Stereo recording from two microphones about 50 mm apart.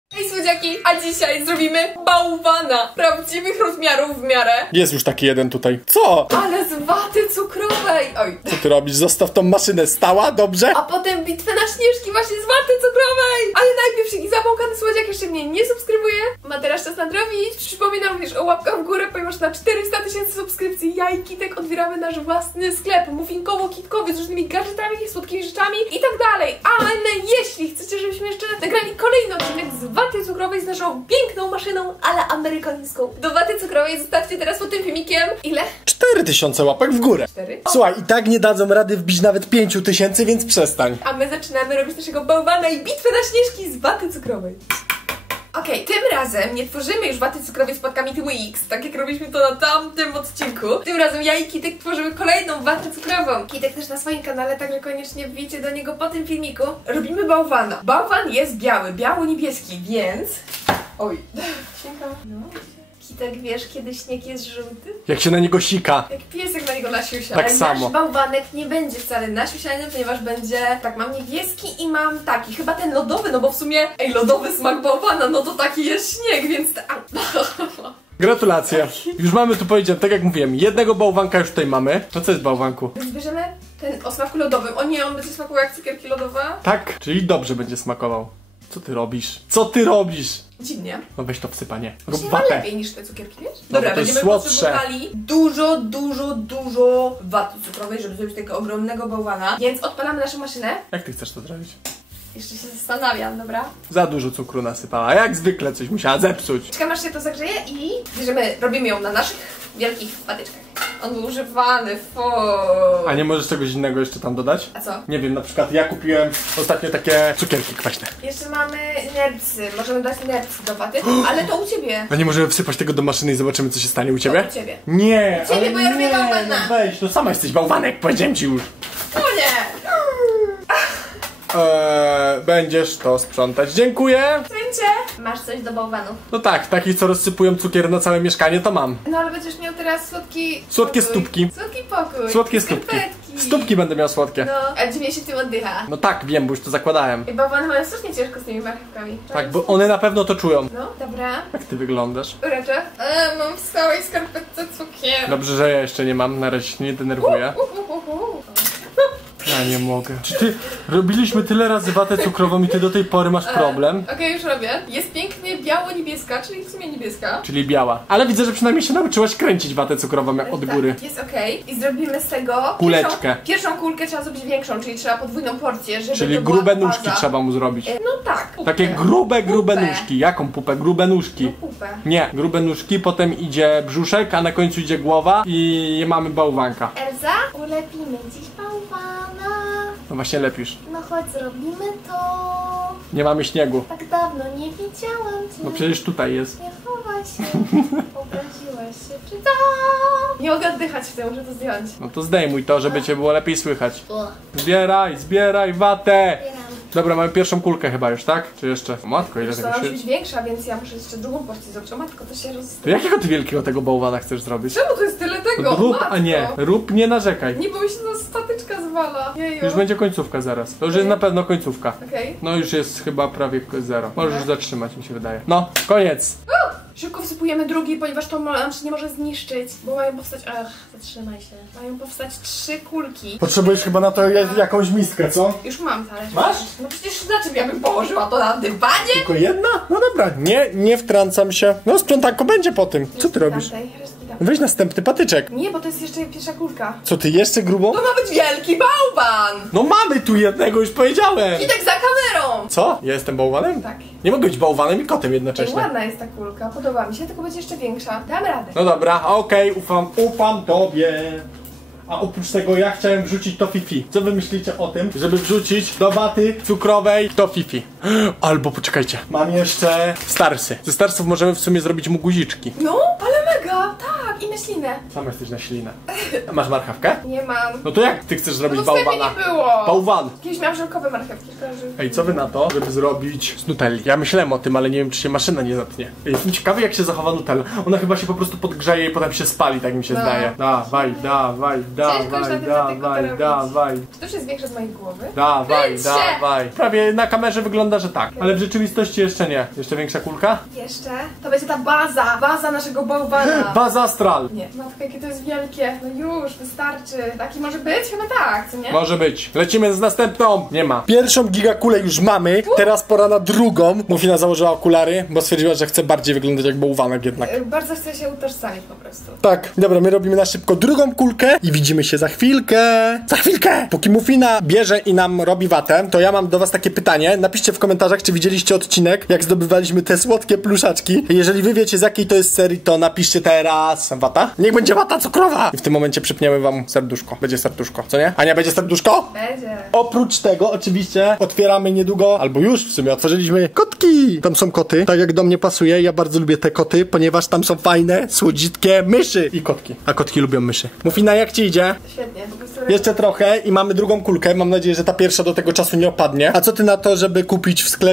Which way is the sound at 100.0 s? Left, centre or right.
Centre.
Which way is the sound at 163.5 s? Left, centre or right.
Centre.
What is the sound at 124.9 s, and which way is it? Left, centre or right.
Speech, centre.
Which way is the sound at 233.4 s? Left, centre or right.
Right.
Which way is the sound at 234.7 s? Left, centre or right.
Right.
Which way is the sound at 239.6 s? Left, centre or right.
Right.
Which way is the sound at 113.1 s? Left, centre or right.
Right.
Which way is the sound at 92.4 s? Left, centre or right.
Centre.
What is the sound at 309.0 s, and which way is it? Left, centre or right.
Speech, centre.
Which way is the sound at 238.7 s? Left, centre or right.
Centre.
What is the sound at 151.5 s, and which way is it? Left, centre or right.
Speech, centre.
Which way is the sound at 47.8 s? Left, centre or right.
Centre.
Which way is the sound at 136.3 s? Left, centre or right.
Centre.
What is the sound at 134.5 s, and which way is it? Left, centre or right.
A woman's voice, centre.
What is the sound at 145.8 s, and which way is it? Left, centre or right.
Speech, centre.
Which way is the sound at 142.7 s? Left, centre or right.
Centre.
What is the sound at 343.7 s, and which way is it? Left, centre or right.
Speech, centre.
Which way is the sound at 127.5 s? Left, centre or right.
Centre.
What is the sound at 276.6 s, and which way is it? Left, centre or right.
Speech, right.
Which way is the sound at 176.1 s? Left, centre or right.
Centre.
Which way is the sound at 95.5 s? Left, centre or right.
Centre.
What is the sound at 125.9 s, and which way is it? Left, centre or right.
Speech, centre.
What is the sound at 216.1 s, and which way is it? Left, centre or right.
A man's voice, centre.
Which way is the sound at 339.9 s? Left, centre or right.
Centre.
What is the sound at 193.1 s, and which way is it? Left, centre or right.
Speech, centre.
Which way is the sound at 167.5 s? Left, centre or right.
Centre.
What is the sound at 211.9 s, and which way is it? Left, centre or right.
Speech, centre.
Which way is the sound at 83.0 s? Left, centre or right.
Centre.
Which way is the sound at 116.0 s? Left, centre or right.
Centre.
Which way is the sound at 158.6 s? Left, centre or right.
Centre.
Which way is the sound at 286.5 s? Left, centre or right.
Centre.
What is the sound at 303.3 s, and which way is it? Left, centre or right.
A man's voice, centre.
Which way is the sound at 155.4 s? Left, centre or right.
Centre.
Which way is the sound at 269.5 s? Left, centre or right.
Right.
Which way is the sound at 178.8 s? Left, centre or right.
Centre.